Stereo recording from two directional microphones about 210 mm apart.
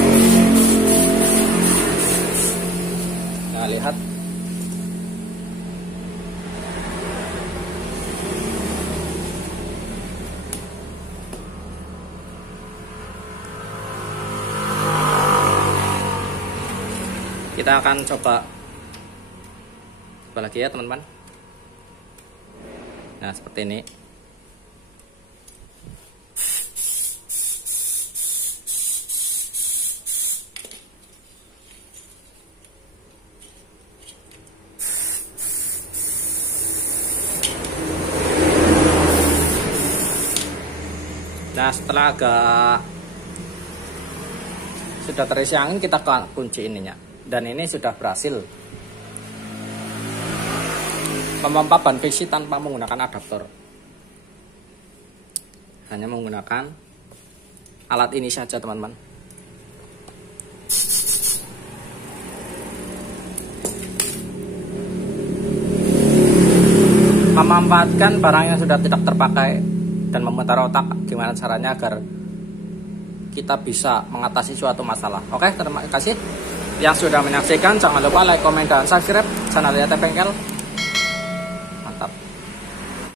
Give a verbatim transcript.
Nah, lihat. Kita akan coba coba lagi ya teman-teman. Nah, seperti ini. Nah, setelah agak sudah terisi angin, kita kunci ininya. Dan ini sudah berhasil memompa ban fiksi tanpa menggunakan adaptor, hanya menggunakan alat ini saja teman-teman. Memanfaatkan barang yang sudah tidak terpakai dan memutar otak gimana caranya agar kita bisa mengatasi suatu masalah. Oke, terima kasih yang sudah menyaksikan. Jangan lupa like, komen, dan subscribe channel Yate Bengkel.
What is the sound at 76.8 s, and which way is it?
Speech, centre (ahead or behind).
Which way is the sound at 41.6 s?
50° right (ahead or behind).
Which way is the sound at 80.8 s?
Centre (ahead or behind).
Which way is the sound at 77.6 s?
15° right (ahead or behind).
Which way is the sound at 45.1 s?
15° right (ahead or behind).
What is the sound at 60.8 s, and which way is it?
Music, 15° right (ahead or behind).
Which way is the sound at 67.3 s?
10° right (ahead or behind).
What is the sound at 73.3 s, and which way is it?
A man's voice, 20° right (ahead or behind).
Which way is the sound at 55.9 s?
55° right (ahead or behind).